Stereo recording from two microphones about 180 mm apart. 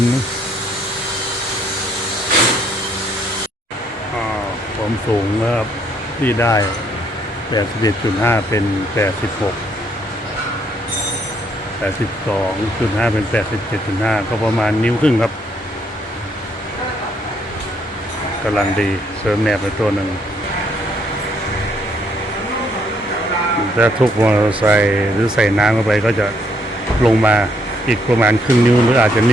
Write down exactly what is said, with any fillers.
ความสูงนะครับที่ได้ แปดสิบเอ็ดจุดห้า เป็น แปดสิบหก แปดสิบสองจุดห้า เป็น แปดสิบเจ็ดจุดห้า ก็ประมาณนิ้วครึ่งครับกำลังดีเสริมแหนบไปตัวหนึ่งถ้าทุกมอเตอร์ไซค์หรือใส่น้ำเข้าไปก็จะลงมาอีกประมาณครึ่งนิ้วหรืออาจจะ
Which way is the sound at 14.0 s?
5° left (ahead or behind).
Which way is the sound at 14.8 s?
5° left (ahead or behind).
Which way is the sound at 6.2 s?
15° left (ahead or behind).